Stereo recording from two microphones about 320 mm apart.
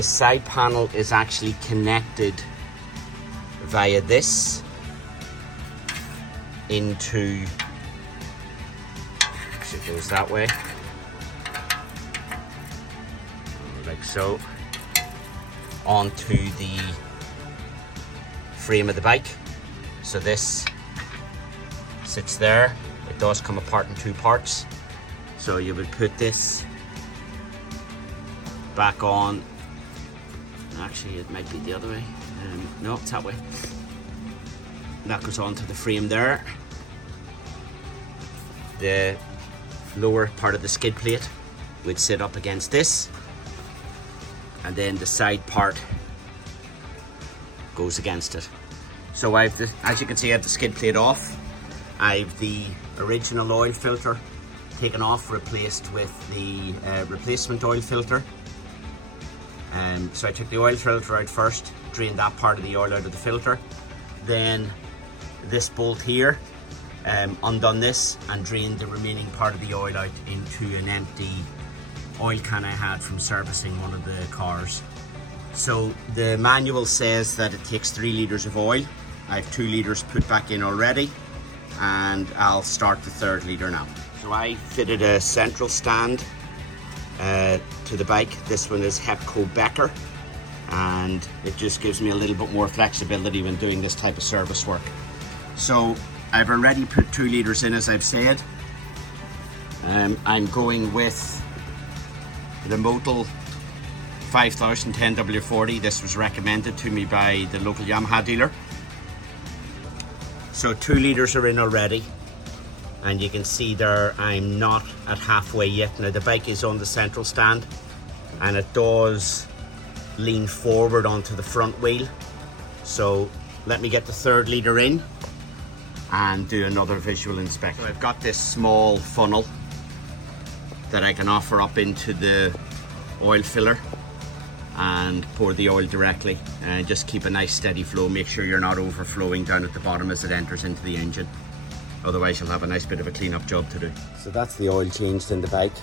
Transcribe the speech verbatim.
The side panel is actually connected via this into, it goes that way, like so, onto the frame of the bike. So this sits there. It does come apart in two parts. So you would put this back on. Actually, it might be the other way. Um, no, it's that way. That goes onto the frame there. The lower part of the skid plate would sit up against this, and then the side part goes against it. So I've the, as you can see, I have the skid plate off. I've the original oil filter taken off, replaced with the uh, replacement oil filter. Um, so I took the oil filter out first, drained that part of the oil out of the filter. Then this bolt here, um, undone this and drained the remaining part of the oil out into an empty oil can I had from servicing one of the cars. So the manual says that it takes three litres of oil. I have two litres put back in already, and I'll start the third litre now. So I fitted a central stand uh, to the bike. This one is Hepco Becker, and it just gives me a little bit more flexibility when doing this type of service work. So I've already put two litres in, as I've said. Um, I'm going with the Motul five thousand ten W forty. This was recommended to me by the local Yamaha dealer. So two litres are in already, and you can see there I'm not at halfway yet. Now the bike is on the central stand, and it does lean forward onto the front wheel. So let me get the third litre in and do another visual inspection. So I've got this small funnel that I can offer up into the oil filler and pour the oil directly, and just keep a nice steady flow. Make sure you're not overflowing down at the bottom as it enters into the engine, otherwise you'll have a nice bit of a clean up job to do. So that's the oil changed in the bike.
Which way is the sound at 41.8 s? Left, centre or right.
Centre.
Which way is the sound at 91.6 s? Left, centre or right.
Centre.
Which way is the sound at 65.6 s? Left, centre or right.
Centre.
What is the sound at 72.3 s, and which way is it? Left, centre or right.
Speech, centre.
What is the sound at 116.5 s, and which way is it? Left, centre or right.
Speech, centre.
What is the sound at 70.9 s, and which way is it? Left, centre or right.
Speech, centre.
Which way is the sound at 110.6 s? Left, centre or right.
Centre.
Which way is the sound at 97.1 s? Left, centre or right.
Centre.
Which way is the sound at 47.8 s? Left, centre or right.
Centre.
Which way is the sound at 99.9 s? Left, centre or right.
Centre.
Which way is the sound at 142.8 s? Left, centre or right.
Right.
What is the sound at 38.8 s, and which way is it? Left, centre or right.
Speech, centre.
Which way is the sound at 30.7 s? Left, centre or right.
Centre.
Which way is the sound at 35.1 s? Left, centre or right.
Centre.